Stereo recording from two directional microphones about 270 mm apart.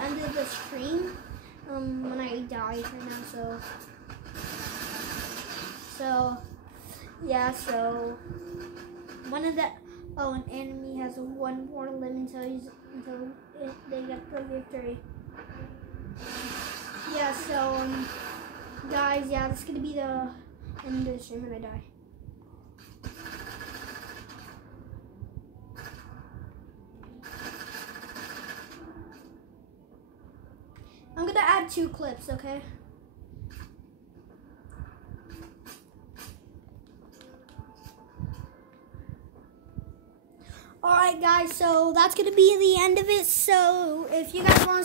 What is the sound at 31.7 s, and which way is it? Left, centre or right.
A woman's voice, right.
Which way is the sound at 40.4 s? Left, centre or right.
Right.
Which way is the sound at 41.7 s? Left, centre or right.
Right.